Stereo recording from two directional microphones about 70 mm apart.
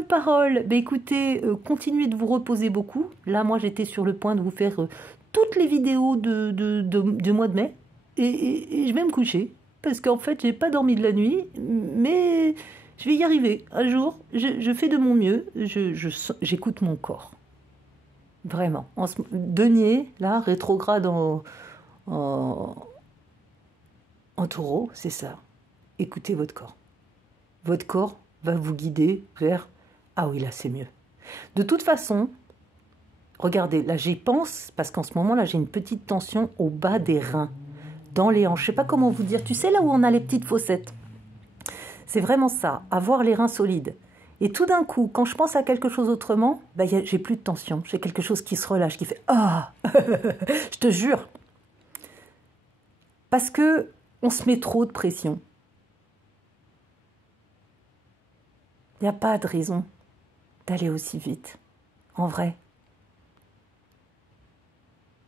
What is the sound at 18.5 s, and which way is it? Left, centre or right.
Speech, right.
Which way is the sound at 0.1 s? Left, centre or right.
Right.